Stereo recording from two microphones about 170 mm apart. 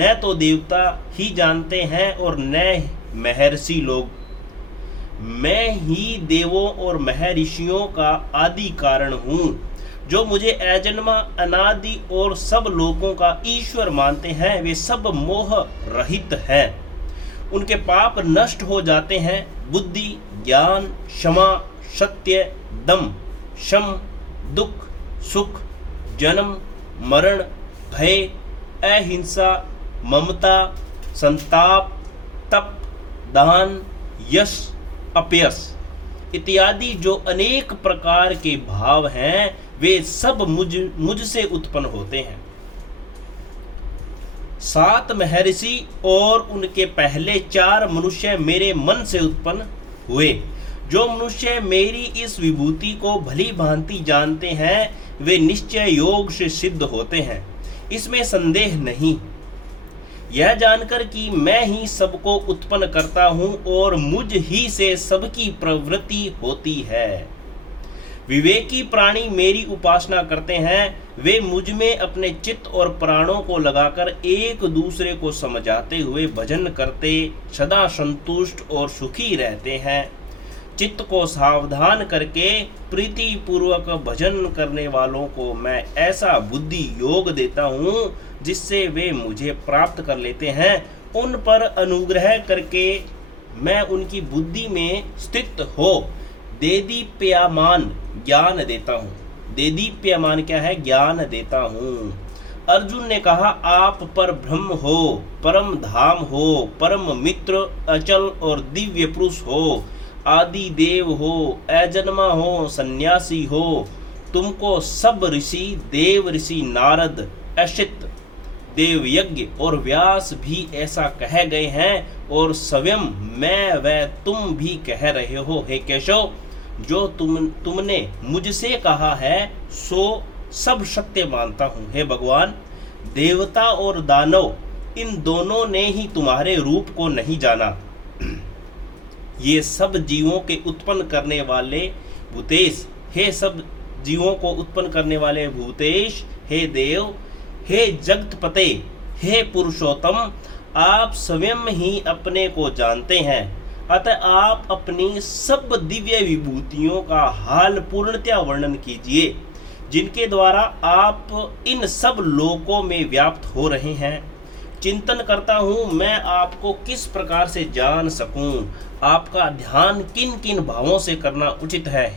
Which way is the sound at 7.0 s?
55° left (ahead or behind).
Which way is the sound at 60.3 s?
55° left (ahead or behind).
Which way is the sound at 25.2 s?
55° left (ahead or behind).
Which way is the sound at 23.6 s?
55° left (ahead or behind).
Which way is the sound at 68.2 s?
50° left (ahead or behind).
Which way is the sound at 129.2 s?
55° left (ahead or behind).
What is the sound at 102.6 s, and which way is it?
A man's voice, 55° left (ahead or behind).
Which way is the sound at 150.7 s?
55° left (ahead or behind).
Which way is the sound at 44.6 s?
55° left (ahead or behind).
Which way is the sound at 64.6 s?
55° left (ahead or behind).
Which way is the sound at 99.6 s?
55° left (ahead or behind).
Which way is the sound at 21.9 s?
55° left (ahead or behind).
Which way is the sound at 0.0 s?
55° left (ahead or behind).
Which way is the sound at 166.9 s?
60° left (ahead or behind).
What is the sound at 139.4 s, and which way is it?
A man's voice, 55° left (ahead or behind).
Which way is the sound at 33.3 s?
55° left (ahead or behind).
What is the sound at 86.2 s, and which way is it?
A man's voice, 60° left (ahead or behind).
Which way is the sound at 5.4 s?
55° left (ahead or behind).